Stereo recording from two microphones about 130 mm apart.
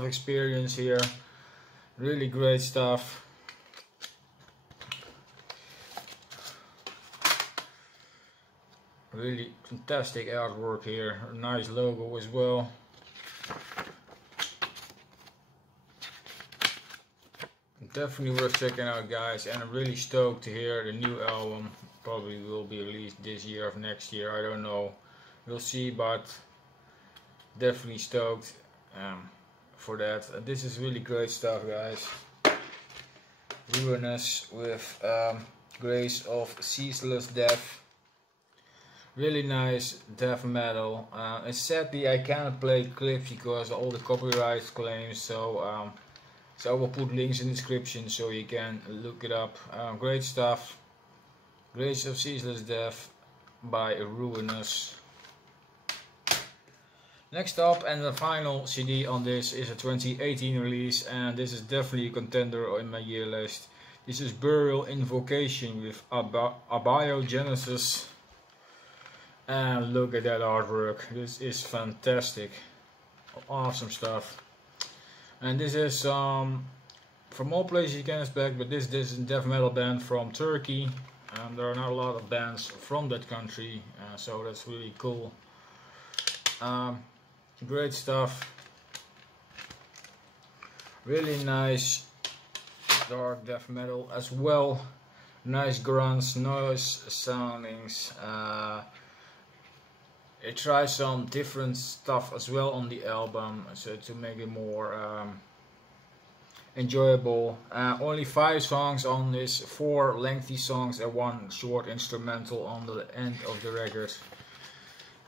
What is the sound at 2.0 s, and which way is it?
Speech, centre (ahead or behind).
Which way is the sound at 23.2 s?
10° left (ahead or behind).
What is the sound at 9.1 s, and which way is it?
Speech, 10° left (ahead or behind).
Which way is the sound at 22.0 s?
15° left (ahead or behind).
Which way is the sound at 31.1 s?
10° right (ahead or behind).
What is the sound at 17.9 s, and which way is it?
Speech, centre (ahead or behind).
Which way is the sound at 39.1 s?
Centre (ahead or behind).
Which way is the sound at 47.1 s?
Centre (ahead or behind).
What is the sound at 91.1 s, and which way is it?
Speech, 5° left (ahead or behind).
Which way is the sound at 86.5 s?
10° left (ahead or behind).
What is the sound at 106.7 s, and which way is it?
Speech, centre (ahead or behind).